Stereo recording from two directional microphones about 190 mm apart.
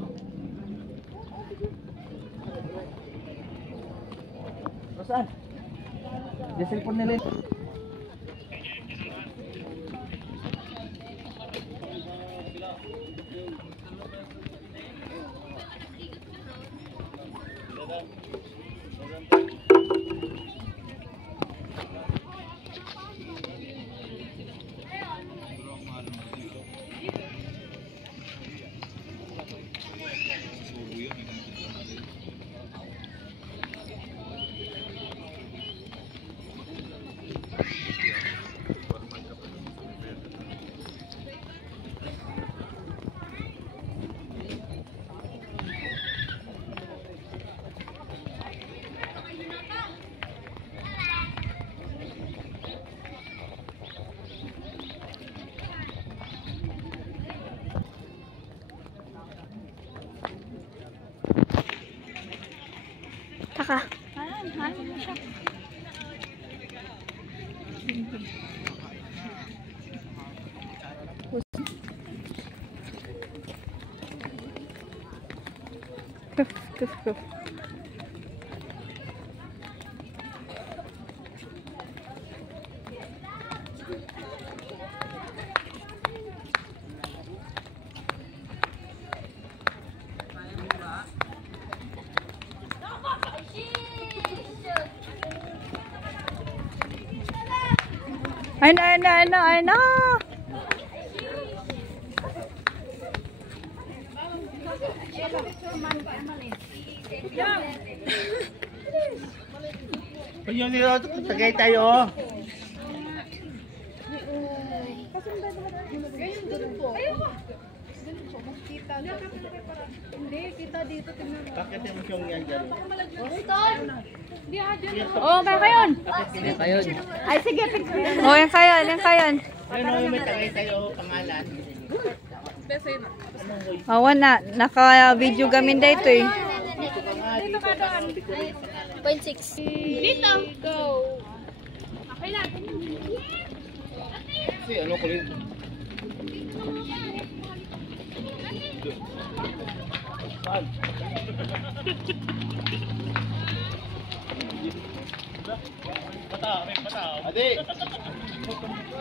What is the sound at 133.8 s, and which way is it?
Speech, centre (ahead or behind).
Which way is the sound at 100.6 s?
5° left (ahead or behind).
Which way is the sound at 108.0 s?
50° left (ahead or behind).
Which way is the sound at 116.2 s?
40° left (ahead or behind).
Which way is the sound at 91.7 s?
5° left (ahead or behind).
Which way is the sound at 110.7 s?
20° right (ahead or behind).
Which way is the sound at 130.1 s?
45° left (ahead or behind).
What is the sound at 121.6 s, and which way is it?
Speech, 45° left (ahead or behind).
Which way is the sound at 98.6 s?
10° right (ahead or behind).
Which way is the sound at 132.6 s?
55° left (ahead or behind).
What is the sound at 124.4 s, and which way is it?
Speech, 55° left (ahead or behind).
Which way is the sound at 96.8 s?
5° left (ahead or behind).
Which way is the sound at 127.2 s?
Centre (ahead or behind).